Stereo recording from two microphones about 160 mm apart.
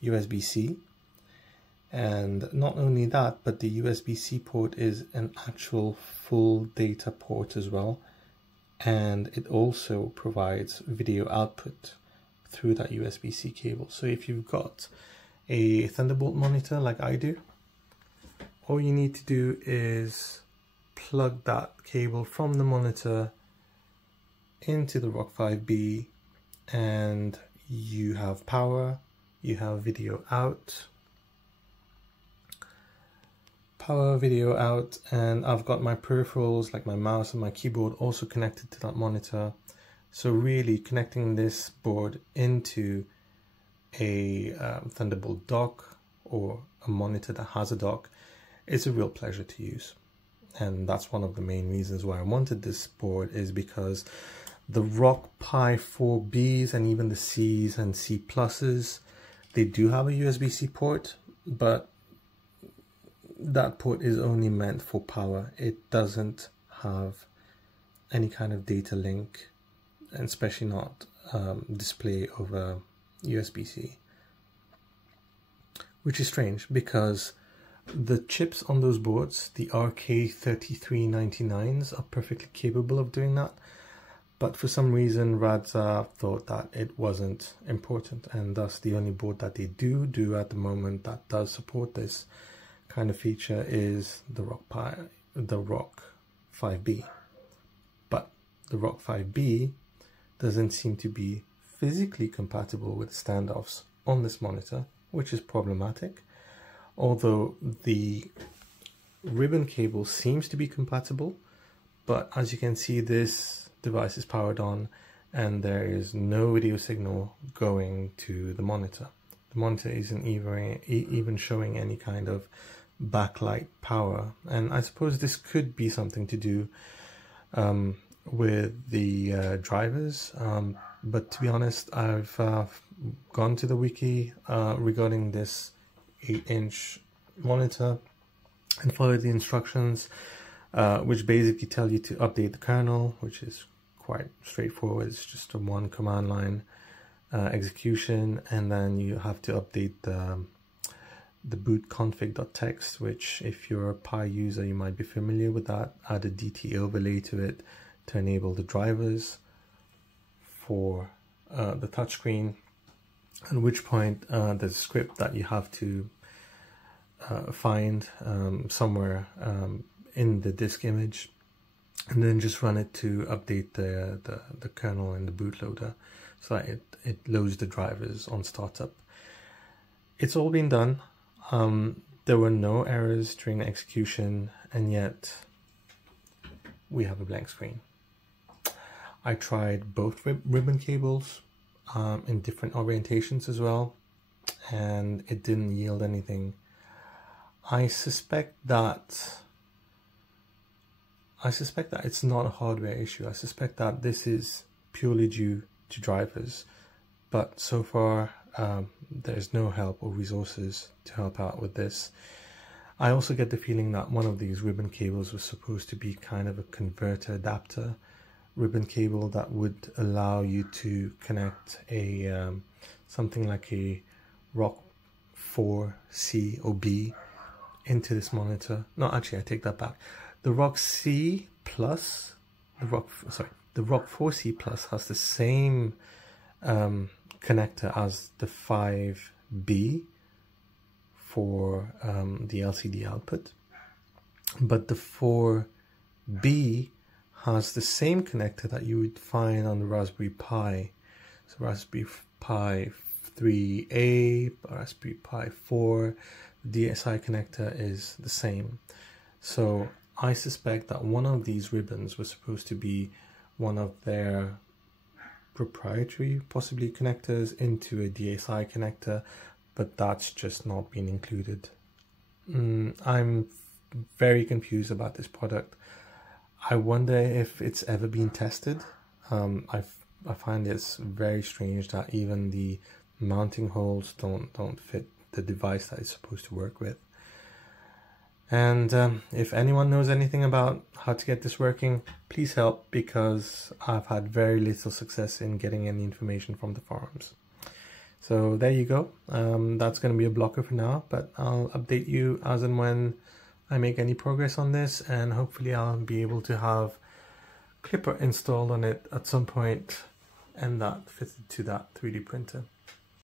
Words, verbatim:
U S B C. And not only that, but the U S B C port is an actual full data port as well. And it also provides video output through that U S B C cable. So if you've got a Thunderbolt monitor like I do, all you need to do is plug that cable from the monitor into the Rock five B, and you have power, you have video out, power, video out, and I've got my peripherals like my mouse and my keyboard also connected to that monitor. So really connecting this board into a um, Thunderbolt dock or a monitor that has a dock, it's a real pleasure to use. And that's one of the main reasons why I wanted this board, is because the Rock Pi four Bs and even the Cs and C pluses, they do have a U S B C port, but that port is only meant for power. It doesn't have any kind of data link, and especially not um, display over U S B C, which is strange because the chips on those boards, the R K thirty-three ninety-nines, are perfectly capable of doing that, but for some reason Radza thought that it wasn't important, and thus the only board that they do do at the moment that does support this kind of feature is the Rock Pi, the Rock five B. But the Rock five B doesn't seem to be physically compatible with standoffs on this monitor, which is problematic. Although the ribbon cable seems to be compatible, but as you can see, this device is powered on and there is no video signal going to the monitor. The monitor isn't even, even showing any kind of backlight power, and I suppose this could be something to do um, with the uh, drivers, um, but to be honest, I've uh, gone to the wiki uh, regarding this eight inch monitor and followed the instructions, uh, which basically tell you to update the kernel, which is quite straightforward. It's just a one command line uh, execution, and then you have to update the the boot config.txt, which if you're a Pi user you might be familiar with that. Add a D T overlay to it to enable the drivers. for uh, the touchscreen, at which point uh, there's a script that you have to uh, find um, somewhere um, in the disk image, and then just run it to update the, the, the kernel in the bootloader so that it, it loads the drivers on startup. It's all been done. Um, there were no errors during the execution, and yet we have a blank screen. I tried both rib ribbon cables um, in different orientations as well, and it didn't yield anything. I suspect that I suspect that it's not a hardware issue. I suspect that this is purely due to drivers, but so far um, there's no help or resources to help out with this. I also get the feeling that one of these ribbon cables was supposed to be kind of a converter adapter ribbon cable that would allow you to connect a um, something like a R O C four C or B into this monitor. No, actually I take that back. The R O C C plus, the R O C, sorry, the R O C four C plus has the same um, connector as the five B for um, the L C D output, but the four B has the same connector that you would find on the Raspberry Pi. So Raspberry Pi three A, Raspberry Pi four, the D S I connector is the same. So I suspect that one of these ribbons was supposed to be one of their proprietary, possibly, connectors into a D S I connector, but that's just not been included. Mm, I'm very confused about this product. I wonder if it's ever been tested. Um, I I find it's very strange that even the mounting holes don't don't fit the device that it's supposed to work with. And um, if anyone knows anything about how to get this working, please help, because I've had very little success in getting any information from the forums. So there you go. Um, that's going to be a blocker for now, but I'll update you as and when I make any progress on this, and hopefully I'll be able to have Klipper installed on it at some point, and that fitted to that three D printer.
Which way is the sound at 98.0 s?
10° right (ahead or behind).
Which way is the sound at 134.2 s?
15° right (ahead or behind).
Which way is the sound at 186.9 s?
15° right (ahead or behind).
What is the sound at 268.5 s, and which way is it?
Speech, 10° right (ahead or behind).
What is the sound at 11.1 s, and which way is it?
Speech, 10° right (ahead or behind).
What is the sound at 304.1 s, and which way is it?
Speech, 5° right (ahead or behind).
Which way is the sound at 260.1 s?
15° right (ahead or behind).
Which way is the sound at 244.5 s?
5° right (ahead or behind).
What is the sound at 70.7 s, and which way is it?
Speech, centre (ahead or behind).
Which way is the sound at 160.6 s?
10° right (ahead or behind).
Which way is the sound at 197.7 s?
15° right (ahead or behind).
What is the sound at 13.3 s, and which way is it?
Speech, 45° left (ahead or behind).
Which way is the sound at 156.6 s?
5° right (ahead or behind).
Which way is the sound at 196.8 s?
20° right (ahead or behind).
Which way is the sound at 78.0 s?
15° right (ahead or behind).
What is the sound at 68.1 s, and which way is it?
Speech, centre (ahead or behind).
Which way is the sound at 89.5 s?
10° right (ahead or behind).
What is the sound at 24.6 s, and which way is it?
Speech, centre (ahead or behind).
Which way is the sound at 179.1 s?
10° right (ahead or behind).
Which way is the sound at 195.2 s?
15° right (ahead or behind).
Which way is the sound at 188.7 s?
10° right (ahead or behind).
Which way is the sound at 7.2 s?
10° right (ahead or behind).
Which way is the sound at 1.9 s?
Centre (ahead or behind).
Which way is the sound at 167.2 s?
10° right (ahead or behind).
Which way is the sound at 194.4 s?
20° right (ahead or behind).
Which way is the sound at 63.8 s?
30° left (ahead or behind).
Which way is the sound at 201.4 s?
15° right (ahead or behind).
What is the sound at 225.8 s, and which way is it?
Speech, centre (ahead or behind).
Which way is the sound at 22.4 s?
5° right (ahead or behind).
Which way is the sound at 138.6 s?
15° right (ahead or behind).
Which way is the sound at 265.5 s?
10° right (ahead or behind).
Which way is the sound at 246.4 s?
5° right (ahead or behind).